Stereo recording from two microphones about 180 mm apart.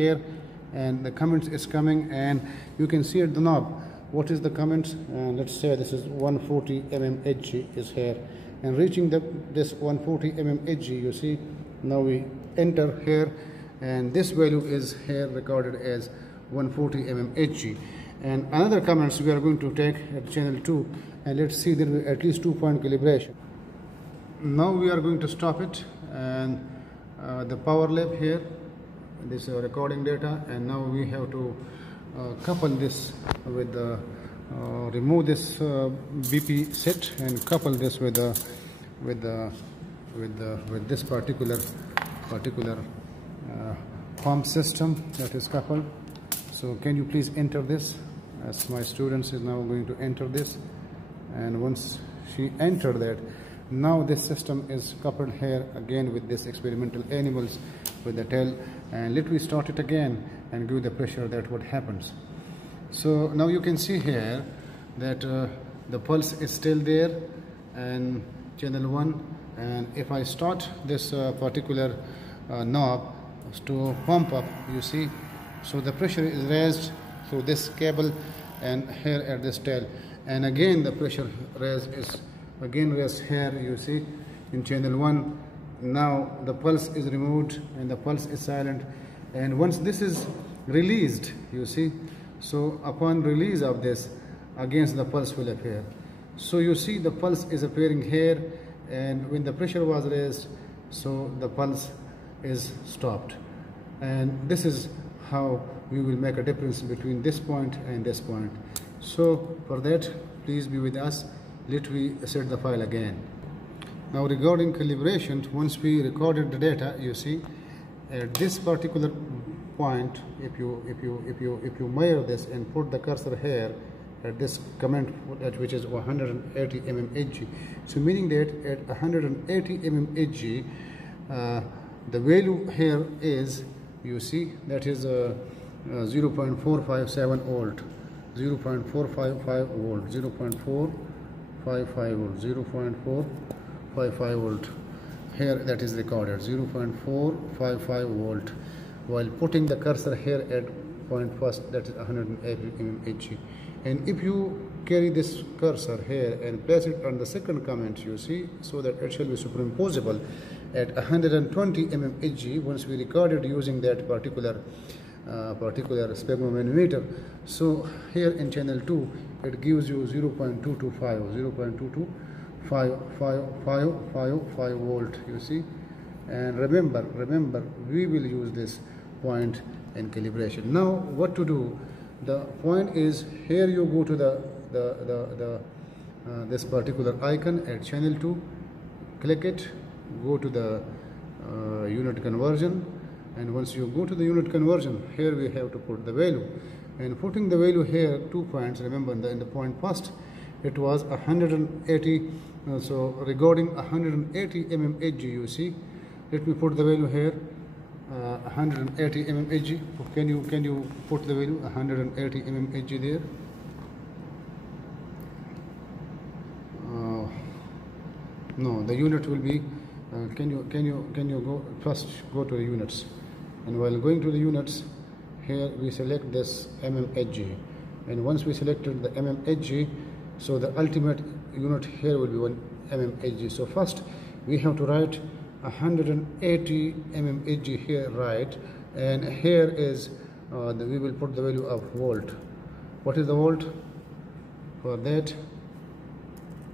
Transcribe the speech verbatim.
here, and the comments is coming, and you can see at the knob what is the comments. And let's say this is one forty millimeter edge is here, and reaching the this one forty millimeter edge, you see now we enter here, and this value is here recorded as one forty millimeter edge. And another comments we are going to take at channel two, and let's see there will be at least two point calibration. Now we are going to stop it, and uh, the power lab here, this uh, recording data, and now we have to uh, couple this with the uh, remove this uh, B P set and couple this with the with the with the with this particular particular uh, pump system that is coupled. So can you please enter this, as my students is now going to enter this, and once she entered that, now this system is coupled here again with this experimental animals with the tail, and let me start it again and give the pressure that what happens. So now you can see here that uh, the pulse is still there and channel one, and if I start this uh, particular uh, knob to pump up, you see, so the pressure is raised through this cable and here at this tail, and again the pressure raise is again raised here, you see, in channel one. Now the pulse is removed and the pulse is silent, and once this is released, you see, so upon release of this, again the pulse will appear. So you see the pulse is appearing here, and when the pressure was raised, so the pulse is stopped. And this is how we will make a difference between this point and this point. So for that, please be with us. Let me set the file again. Now regarding calibration, once we recorded the data, you see at this particular point, if you if you if you if you measure this and put the cursor here at this comment at which is one hundred eighty millimeter edge, so meaning that at one hundred eighty millimeter edge, uh, the value here is, you see, that is uh, uh, zero point four five seven volt, zero point four five five volt, zero point four five five volt, zero point four five five volt here, that is recorded zero point four five five volt, while putting the cursor here at point first, that is one hundred eighty millimeter edge. And if you carry this cursor here and place it on the second comment, you see, so that it shall be superimposable at one hundred twenty millimeter edge once we recorded using that particular uh, particular sphygmomanometer. So here in channel two, it gives you zero point two two five, zero point two two five five five five five volt, you see. And remember, remember, we will use this point in calibration. Now what to do? The point is here, you go to the the the, the uh, this particular icon at channel two, click it, go to the uh, unit conversion, and once you go to the unit conversion, here we have to put the value, and putting the value here, two points, remember the, in the point first it was one hundred eighty, uh, so regarding one hundred eighty millimeter edge, you see, let me put the value here, uh, one hundred eighty millimeter edge. Can you can you put the value one hundred eighty millimeter edge there? Uh, no, the unit will be uh, can you can you can you go first, go to the units, and while going to the units, here we select this mm edge, and once we selected the mm edge, so the ultimate unit here will be one mm edge. So first we have to write one hundred eighty millimeter edge here, right, and here is uh, the, we will put the value of volt. What is the volt? For that,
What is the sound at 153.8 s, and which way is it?
Speech, 5° left (ahead or behind).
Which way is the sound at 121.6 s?
15° left (ahead or behind).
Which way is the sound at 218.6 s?
5° left (ahead or behind).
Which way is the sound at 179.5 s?
Centre (ahead or behind).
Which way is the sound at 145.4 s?
5° left (ahead or behind).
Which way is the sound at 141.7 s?
5° left (ahead or behind).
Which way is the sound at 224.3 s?
5° left (ahead or behind).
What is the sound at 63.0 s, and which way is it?
A man's voice, 5° right (ahead or behind).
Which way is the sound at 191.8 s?
Centre (ahead or behind).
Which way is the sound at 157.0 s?
5° left (ahead or behind).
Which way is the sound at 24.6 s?
5° left (ahead or behind).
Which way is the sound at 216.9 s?
5° left (ahead or behind).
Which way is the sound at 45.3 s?
15° right (ahead or behind).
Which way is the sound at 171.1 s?
5° left (ahead or behind).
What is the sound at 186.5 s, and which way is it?
A man's voice, centre (ahead or behind).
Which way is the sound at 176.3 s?
5° left (ahead or behind).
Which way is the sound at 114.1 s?
Centre (ahead or behind).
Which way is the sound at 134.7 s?
Centre (ahead or behind).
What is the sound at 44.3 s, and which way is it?
Speech, 15° right (ahead or behind).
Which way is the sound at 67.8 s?
10° left (ahead or behind).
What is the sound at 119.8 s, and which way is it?
A man's voice, 15° left (ahead or behind).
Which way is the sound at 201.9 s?
Centre (ahead or behind).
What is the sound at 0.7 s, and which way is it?
A man's voice, 5° right (ahead or behind).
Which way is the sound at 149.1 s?
5° left (ahead or behind).